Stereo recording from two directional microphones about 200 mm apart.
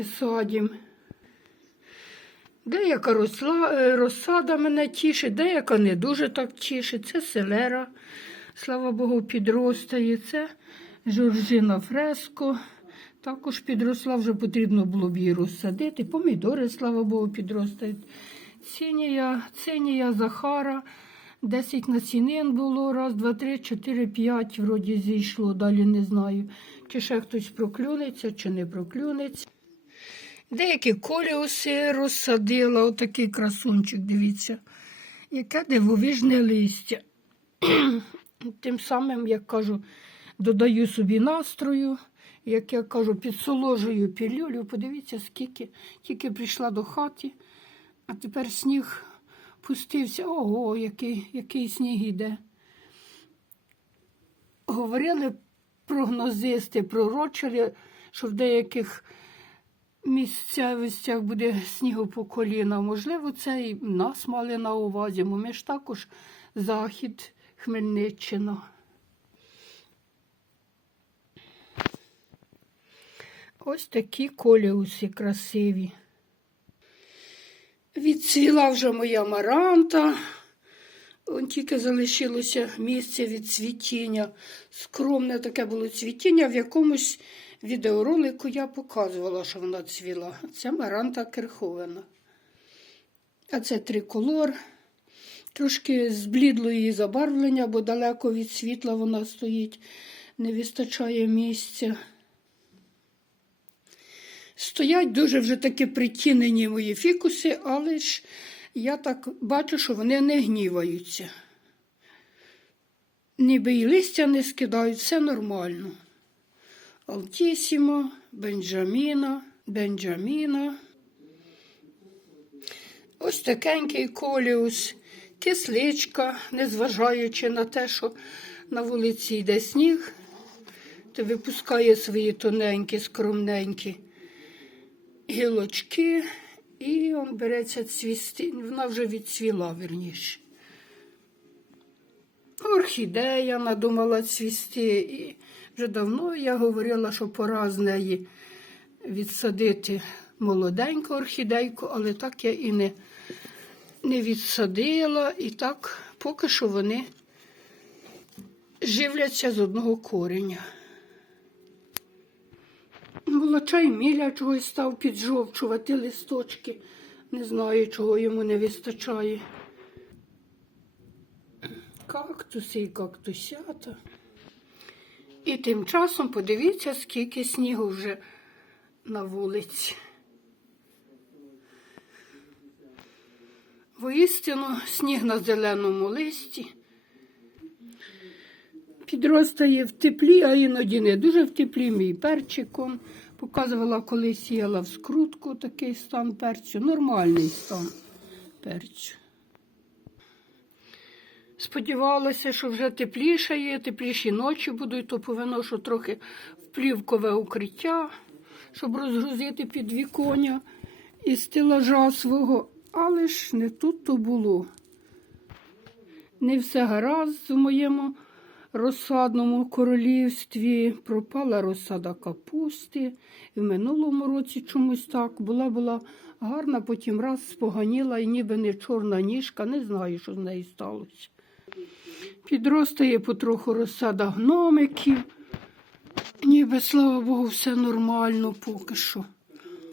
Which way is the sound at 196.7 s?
35° right (ahead or behind).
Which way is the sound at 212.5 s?
20° right (ahead or behind).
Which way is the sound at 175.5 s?
5° right (ahead or behind).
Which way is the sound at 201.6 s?
10° left (ahead or behind).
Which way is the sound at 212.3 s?
55° right (ahead or behind).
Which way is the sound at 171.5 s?
15° right (ahead or behind).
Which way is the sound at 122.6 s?
5° right (ahead or behind).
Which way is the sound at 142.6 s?
5° left (ahead or behind).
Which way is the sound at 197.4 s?
20° right (ahead or behind).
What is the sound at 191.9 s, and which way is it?
Speech, 5° right (ahead or behind).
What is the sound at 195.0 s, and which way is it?
Speech, 20° right (ahead or behind).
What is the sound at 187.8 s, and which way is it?
Speech, 5° right (ahead or behind).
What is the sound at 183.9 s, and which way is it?
Speech, 5° left (ahead or behind).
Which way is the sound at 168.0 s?
Centre (ahead or behind).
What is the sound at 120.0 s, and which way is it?
Speech, centre (ahead or behind).